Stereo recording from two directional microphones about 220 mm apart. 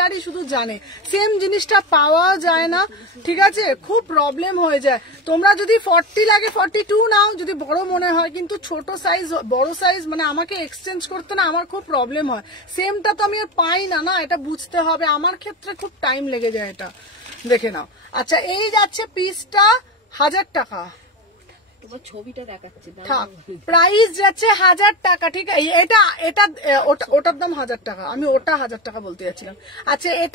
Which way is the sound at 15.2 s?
20° left (ahead or behind).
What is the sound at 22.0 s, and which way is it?
Speech, 30° right (ahead or behind).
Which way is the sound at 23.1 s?
20° left (ahead or behind).